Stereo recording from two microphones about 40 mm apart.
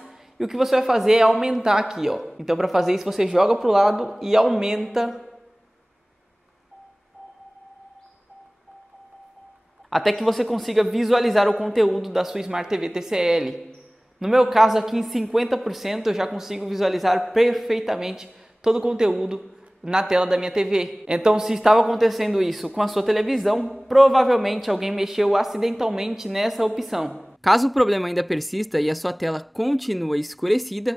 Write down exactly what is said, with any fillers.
E o que você vai fazer é aumentar aqui, ó. Então, para fazer isso, você joga para o lado e aumenta até que você consiga visualizar o conteúdo da sua Smart T V T C L. No meu caso, aqui em cinquenta por cento, eu já consigo visualizar perfeitamente todo o conteúdo na tela da minha T V. Então, se estava acontecendo isso com a sua televisão, provavelmente alguém mexeu acidentalmente nessa opção. Caso o problema ainda persista e a sua tela continue escurecida,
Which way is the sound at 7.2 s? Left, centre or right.
Right.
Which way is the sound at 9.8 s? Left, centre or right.
Centre.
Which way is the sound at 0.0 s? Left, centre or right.
Centre.